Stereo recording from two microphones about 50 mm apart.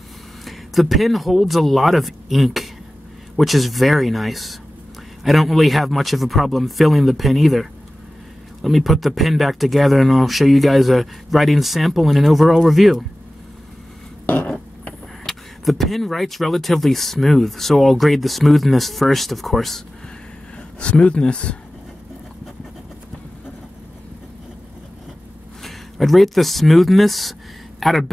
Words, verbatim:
The pen holds a lot of ink, which is very nice. I don't really have much of a problem filling the pen either. Let me put the pen back together and I'll show you guys a writing sample and an overall review. The pen writes relatively smooth, so I'll grade the smoothness first, of course. Smoothness. I'd rate the smoothness at about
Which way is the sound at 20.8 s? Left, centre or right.
Left.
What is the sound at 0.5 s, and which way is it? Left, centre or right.
Speech, centre.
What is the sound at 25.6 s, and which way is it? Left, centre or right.
Speech, centre.